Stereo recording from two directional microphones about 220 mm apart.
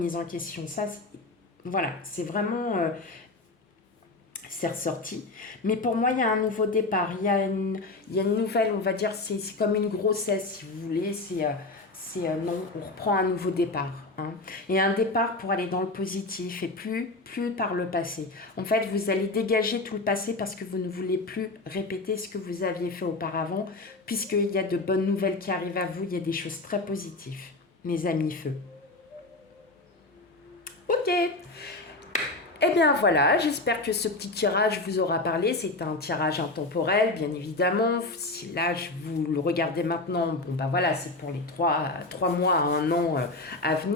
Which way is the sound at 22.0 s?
40° left (ahead or behind).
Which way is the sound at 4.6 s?
40° left (ahead or behind).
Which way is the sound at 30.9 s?
45° left (ahead or behind).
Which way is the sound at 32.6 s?
50° left (ahead or behind).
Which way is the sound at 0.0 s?
40° left (ahead or behind).